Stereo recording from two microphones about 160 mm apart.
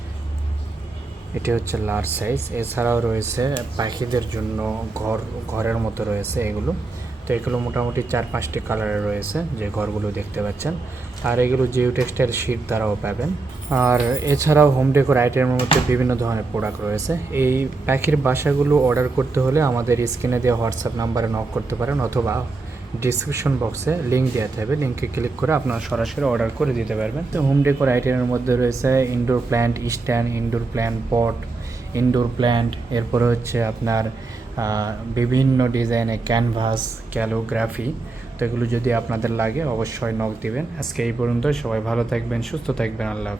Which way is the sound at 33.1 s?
15° right (ahead or behind).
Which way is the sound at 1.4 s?
20° right (ahead or behind).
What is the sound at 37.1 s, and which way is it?
Speech, 10° right (ahead or behind).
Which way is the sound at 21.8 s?
15° right (ahead or behind).